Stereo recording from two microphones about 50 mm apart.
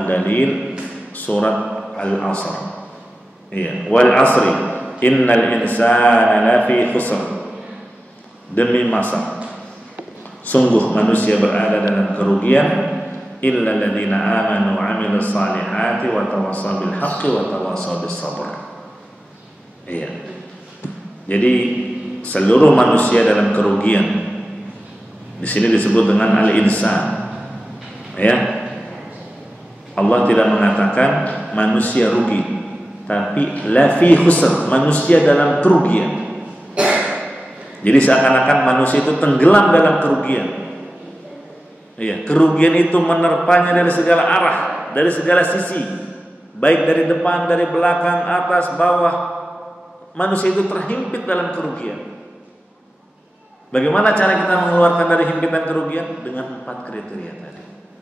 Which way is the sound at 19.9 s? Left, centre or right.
Left.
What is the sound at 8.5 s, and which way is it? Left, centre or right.
A man's voice, left.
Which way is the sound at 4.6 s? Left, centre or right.
Left.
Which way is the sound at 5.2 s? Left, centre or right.
Left.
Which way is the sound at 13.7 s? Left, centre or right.
Centre.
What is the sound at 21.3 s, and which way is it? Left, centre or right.
A man's voice, left.